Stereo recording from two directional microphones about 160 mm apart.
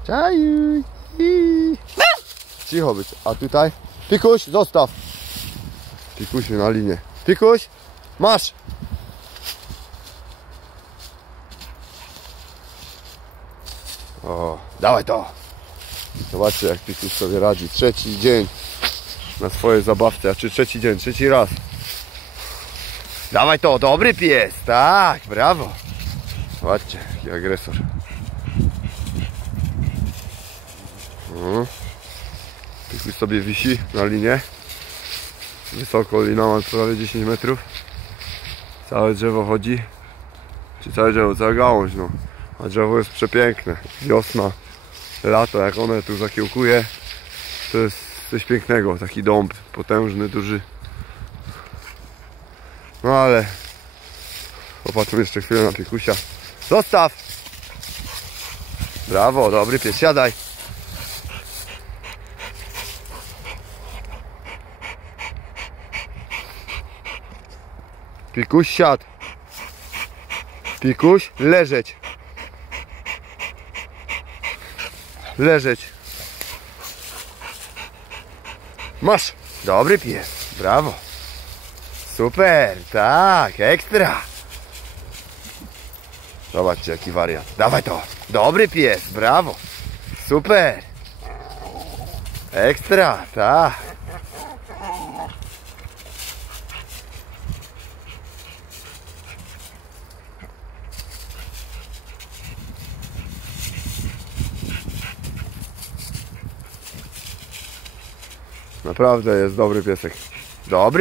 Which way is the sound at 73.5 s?
90° left.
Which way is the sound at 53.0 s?
Centre (ahead or behind).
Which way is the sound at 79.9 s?
20° left (ahead or behind).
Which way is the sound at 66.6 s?
50° left (ahead or behind).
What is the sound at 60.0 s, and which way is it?
Speech, 20° left (ahead or behind).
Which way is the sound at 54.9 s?
15° left (ahead or behind).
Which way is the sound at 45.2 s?
10° left (ahead or behind).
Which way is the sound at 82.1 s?
10° left (ahead or behind).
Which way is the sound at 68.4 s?
25° left (ahead or behind).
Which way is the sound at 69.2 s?
70° left (ahead or behind).